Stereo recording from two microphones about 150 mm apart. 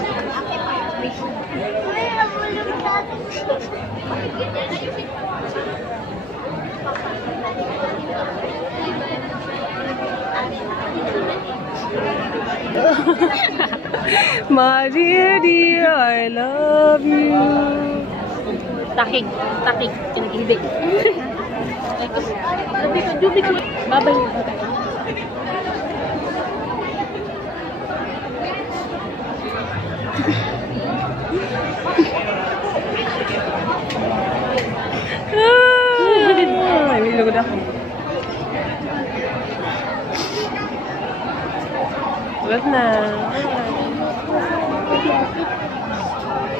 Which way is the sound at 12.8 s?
35° left (ahead or behind).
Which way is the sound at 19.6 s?
25° left (ahead or behind).